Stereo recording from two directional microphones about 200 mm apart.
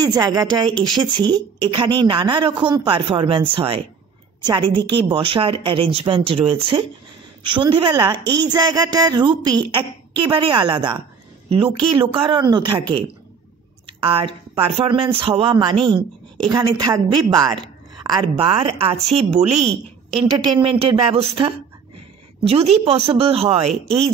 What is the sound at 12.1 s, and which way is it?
A woman's voice, 25° right (ahead or behind).